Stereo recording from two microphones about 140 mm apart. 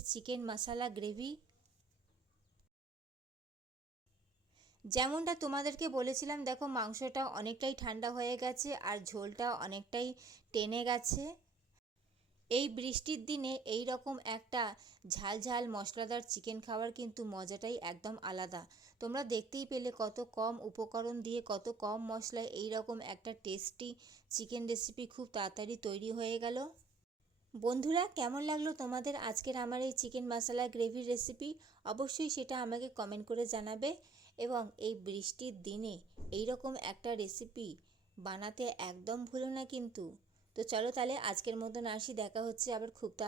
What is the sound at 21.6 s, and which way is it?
A woman's voice, 25° right (ahead or behind).